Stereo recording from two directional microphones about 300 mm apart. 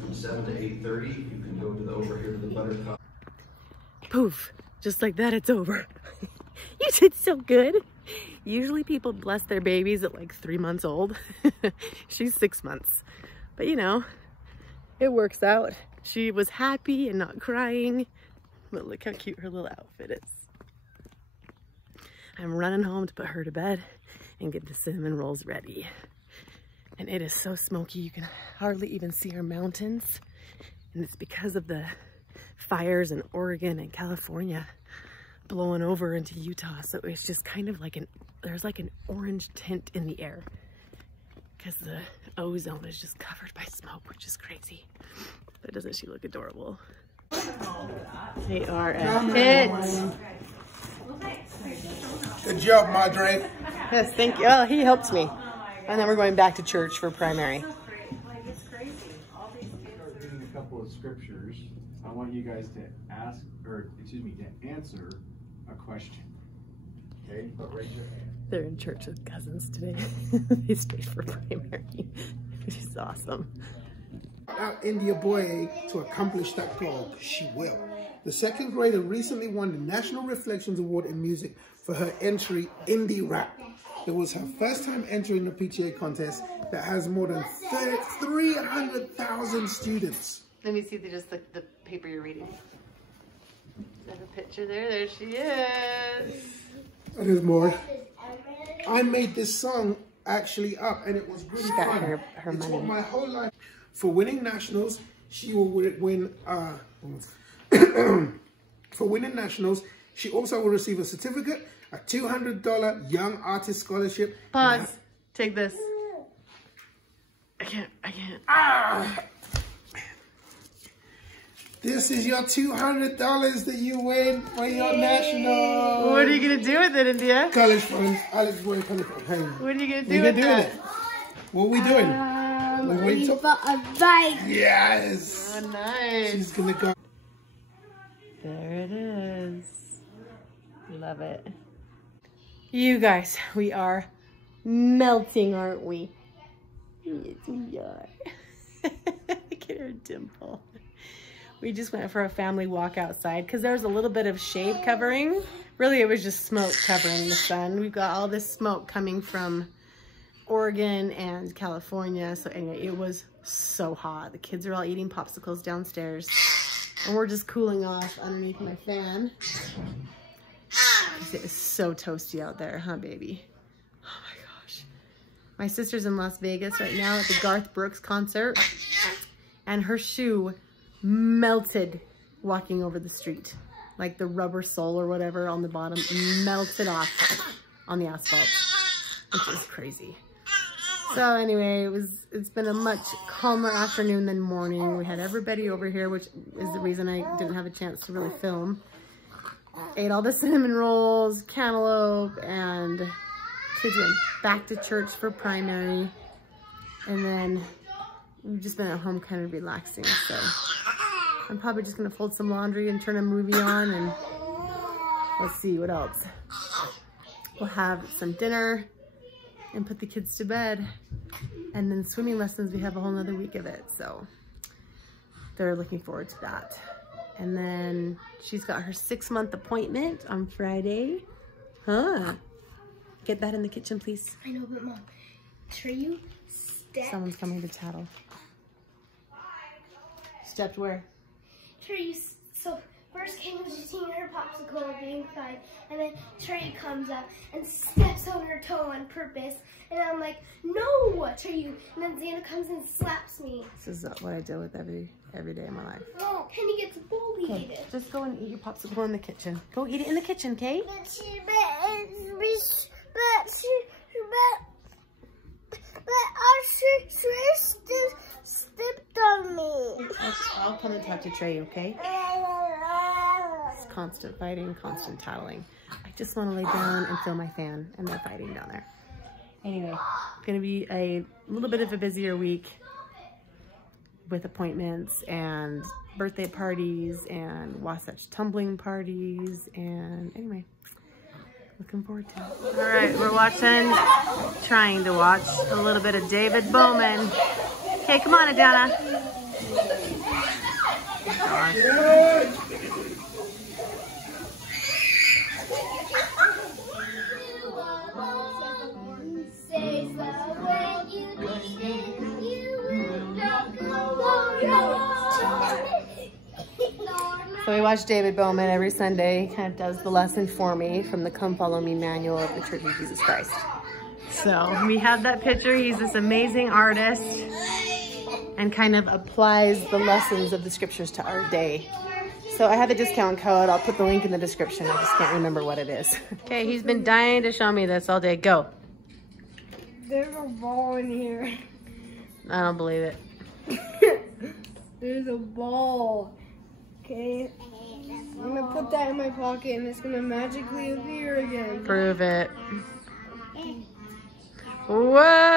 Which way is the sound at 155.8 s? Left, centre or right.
Centre.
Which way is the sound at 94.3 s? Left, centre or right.
Centre.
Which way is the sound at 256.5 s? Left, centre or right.
Right.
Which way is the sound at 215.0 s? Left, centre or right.
Centre.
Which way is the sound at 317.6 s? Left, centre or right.
Centre.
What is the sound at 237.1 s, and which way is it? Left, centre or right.
A child's voice, centre.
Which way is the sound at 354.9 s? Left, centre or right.
Centre.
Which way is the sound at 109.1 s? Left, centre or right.
Centre.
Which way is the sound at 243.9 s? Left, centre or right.
Centre.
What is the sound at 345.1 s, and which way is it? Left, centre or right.
Speech, centre.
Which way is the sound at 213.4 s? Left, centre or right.
Centre.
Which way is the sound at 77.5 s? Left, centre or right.
Left.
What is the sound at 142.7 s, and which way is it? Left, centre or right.
Speech, centre.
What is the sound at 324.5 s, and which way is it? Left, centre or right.
A woman's voice, centre.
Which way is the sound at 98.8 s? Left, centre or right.
Centre.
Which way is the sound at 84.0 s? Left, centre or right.
Left.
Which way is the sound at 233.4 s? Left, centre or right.
Centre.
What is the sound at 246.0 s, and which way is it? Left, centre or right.
A child's voice, centre.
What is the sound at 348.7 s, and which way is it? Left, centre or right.
Speech, centre.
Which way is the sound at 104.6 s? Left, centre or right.
Right.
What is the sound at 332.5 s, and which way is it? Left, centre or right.
Speech, centre.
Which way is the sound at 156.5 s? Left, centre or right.
Centre.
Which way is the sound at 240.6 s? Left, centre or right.
Centre.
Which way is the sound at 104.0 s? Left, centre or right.
Centre.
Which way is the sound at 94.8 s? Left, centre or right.
Centre.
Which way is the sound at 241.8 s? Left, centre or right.
Centre.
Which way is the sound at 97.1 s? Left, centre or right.
Centre.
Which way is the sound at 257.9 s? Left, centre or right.
Centre.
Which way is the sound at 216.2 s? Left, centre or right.
Centre.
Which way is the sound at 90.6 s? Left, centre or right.
Centre.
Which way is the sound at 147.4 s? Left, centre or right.
Centre.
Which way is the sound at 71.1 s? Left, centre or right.
Centre.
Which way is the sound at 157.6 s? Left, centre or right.
Centre.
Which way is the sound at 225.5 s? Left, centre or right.
Centre.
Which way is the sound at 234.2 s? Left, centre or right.
Right.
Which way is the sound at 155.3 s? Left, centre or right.
Centre.